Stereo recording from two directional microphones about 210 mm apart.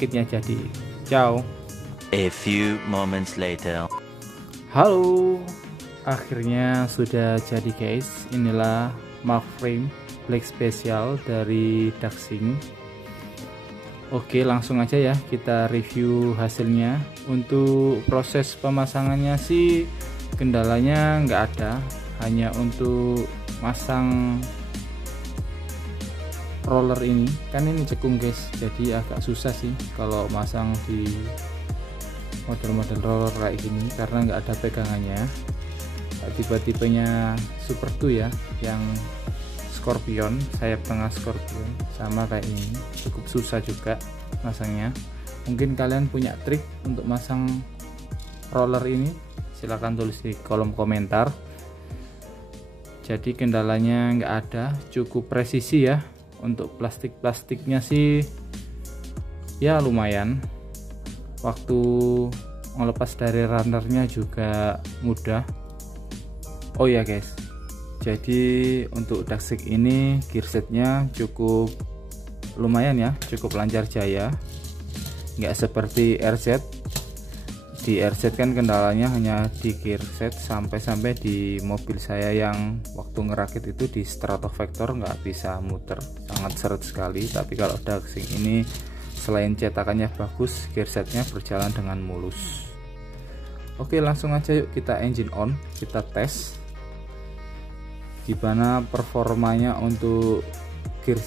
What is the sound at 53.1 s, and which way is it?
Speech, centre (ahead or behind).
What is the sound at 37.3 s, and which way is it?
Speech, centre (ahead or behind).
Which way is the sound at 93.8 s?
15° right (ahead or behind).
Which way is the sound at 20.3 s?
Centre (ahead or behind).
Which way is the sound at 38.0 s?
20° right (ahead or behind).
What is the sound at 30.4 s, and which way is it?
Speech, 20° right (ahead or behind).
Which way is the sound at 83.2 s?
15° right (ahead or behind).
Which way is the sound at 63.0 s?
15° right (ahead or behind).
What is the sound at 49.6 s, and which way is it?
Speech, centre (ahead or behind).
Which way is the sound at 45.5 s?
15° right (ahead or behind).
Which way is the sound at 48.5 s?
15° right (ahead or behind).